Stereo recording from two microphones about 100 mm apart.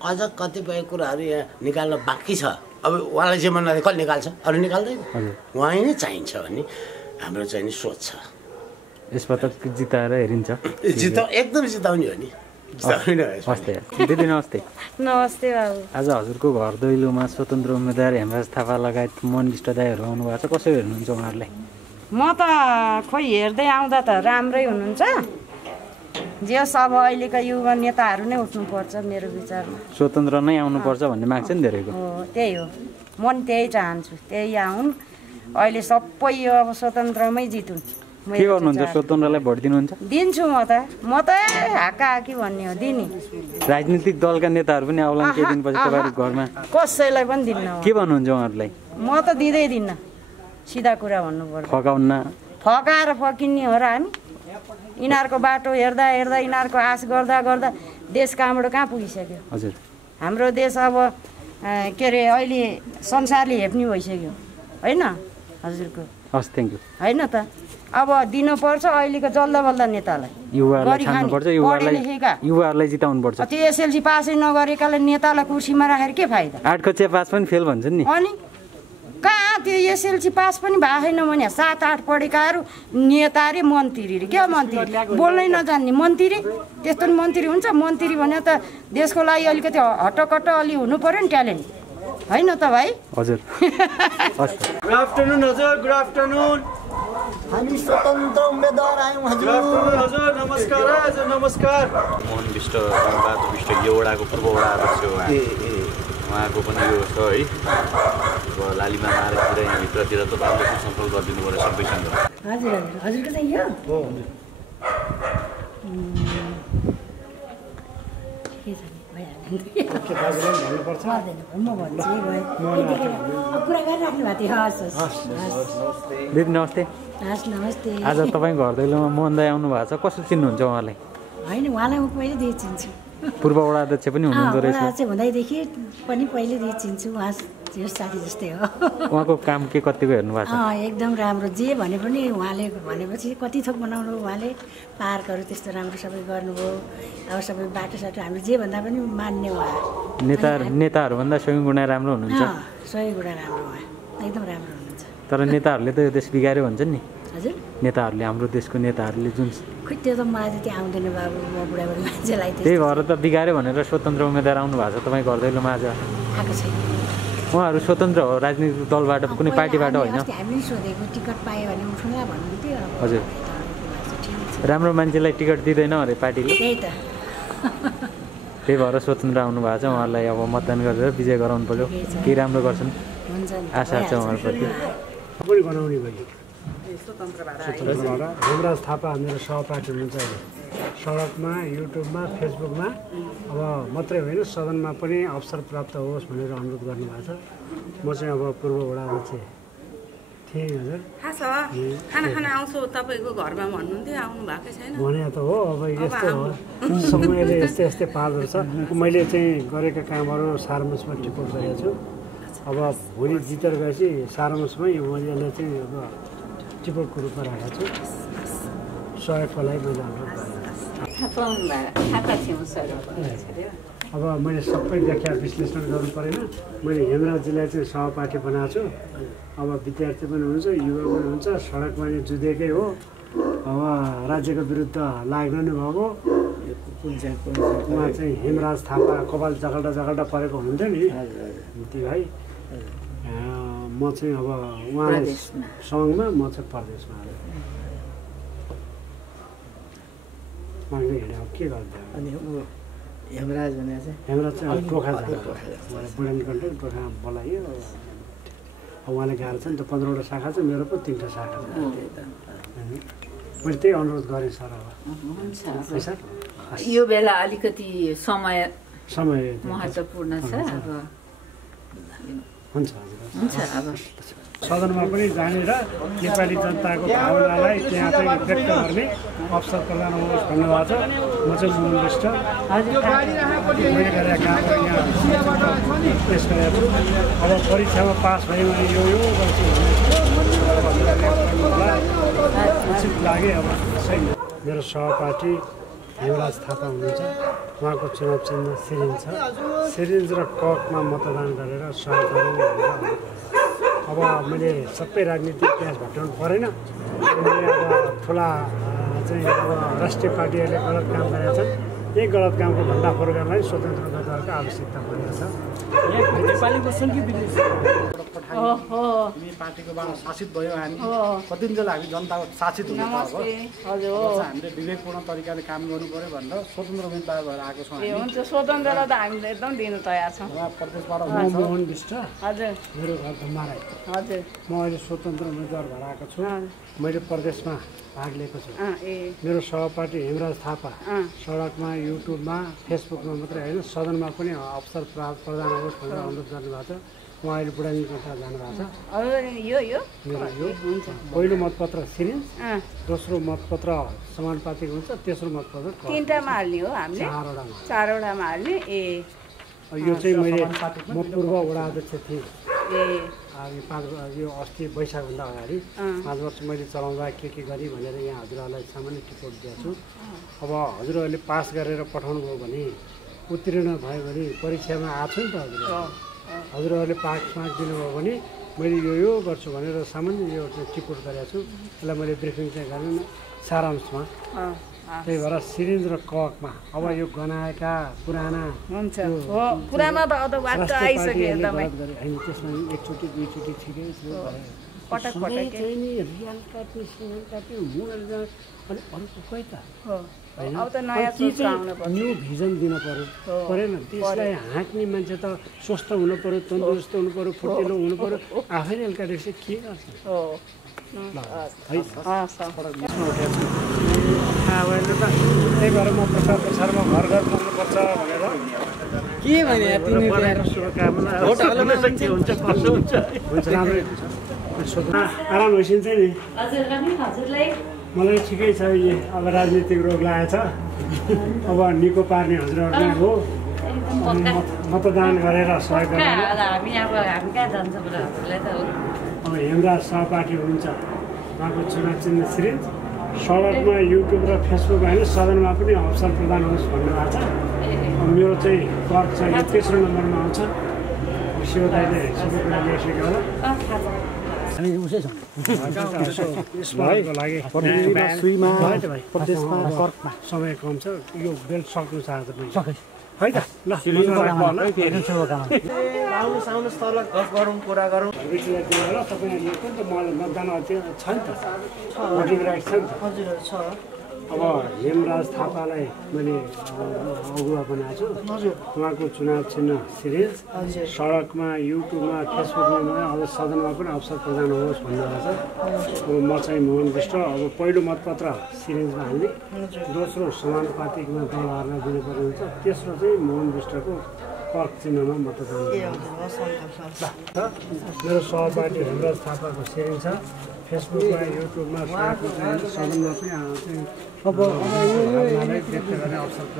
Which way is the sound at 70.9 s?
Centre (ahead or behind).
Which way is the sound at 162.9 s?
15° right (ahead or behind).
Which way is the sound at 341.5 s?
10° left (ahead or behind).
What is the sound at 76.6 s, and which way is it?
Speech, 15° right (ahead or behind).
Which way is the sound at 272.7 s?
40° right (ahead or behind).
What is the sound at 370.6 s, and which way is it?
Speech, 35° left (ahead or behind).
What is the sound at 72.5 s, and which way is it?
Speech, 20° right (ahead or behind).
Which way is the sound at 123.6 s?
25° left (ahead or behind).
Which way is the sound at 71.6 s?
Centre (ahead or behind).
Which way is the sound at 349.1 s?
15° right (ahead or behind).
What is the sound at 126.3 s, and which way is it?
Speech, 15° right (ahead or behind).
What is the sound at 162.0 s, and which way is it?
Speech, centre (ahead or behind).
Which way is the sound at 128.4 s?
15° right (ahead or behind).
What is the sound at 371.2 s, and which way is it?
Speech, 15° left (ahead or behind).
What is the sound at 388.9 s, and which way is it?
Speech, 20° right (ahead or behind).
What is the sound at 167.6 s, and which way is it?
Speech, 10° right (ahead or behind).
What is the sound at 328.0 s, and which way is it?
Speech, 40° right (ahead or behind).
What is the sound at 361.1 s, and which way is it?
Speech, 15° left (ahead or behind).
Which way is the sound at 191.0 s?
15° left (ahead or behind).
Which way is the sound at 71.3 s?
15° right (ahead or behind).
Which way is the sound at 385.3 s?
10° left (ahead or behind).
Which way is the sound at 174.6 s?
10° right (ahead or behind).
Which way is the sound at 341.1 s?
10° right (ahead or behind).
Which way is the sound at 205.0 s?
20° left (ahead or behind).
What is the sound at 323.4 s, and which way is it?
Speech, 50° right (ahead or behind).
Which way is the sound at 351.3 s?
20° left (ahead or behind).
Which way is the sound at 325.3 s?
10° right (ahead or behind).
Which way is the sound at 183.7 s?
Centre (ahead or behind).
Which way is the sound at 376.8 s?
20° left (ahead or behind).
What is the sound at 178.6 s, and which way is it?
Speech, 5° right (ahead or behind).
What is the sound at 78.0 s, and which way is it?
A woman's voice, centre (ahead or behind).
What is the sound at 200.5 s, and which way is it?
Speech, 10° left (ahead or behind).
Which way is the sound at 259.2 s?
30° right (ahead or behind).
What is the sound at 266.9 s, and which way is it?
A woman's voice, 25° left (ahead or behind).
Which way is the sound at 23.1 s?
5° left (ahead or behind).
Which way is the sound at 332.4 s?
10° right (ahead or behind).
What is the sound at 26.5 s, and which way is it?
Speech, centre (ahead or behind).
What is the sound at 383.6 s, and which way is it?
A man's voice, 15° left (ahead or behind).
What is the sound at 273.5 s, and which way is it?
Speech, 20° left (ahead or behind).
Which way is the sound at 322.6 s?
10° right (ahead or behind).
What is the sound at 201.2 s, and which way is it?
A man's voice, 15° right (ahead or behind).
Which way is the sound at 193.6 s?
15° left (ahead or behind).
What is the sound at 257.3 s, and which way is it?
Speech, 30° right (ahead or behind).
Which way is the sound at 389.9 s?
Centre (ahead or behind).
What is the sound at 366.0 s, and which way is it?
Speech, 20° right (ahead or behind).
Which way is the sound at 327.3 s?
20° right (ahead or behind).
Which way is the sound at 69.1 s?
10° left (ahead or behind).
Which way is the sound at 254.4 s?
30° right (ahead or behind).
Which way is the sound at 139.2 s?
25° right (ahead or behind).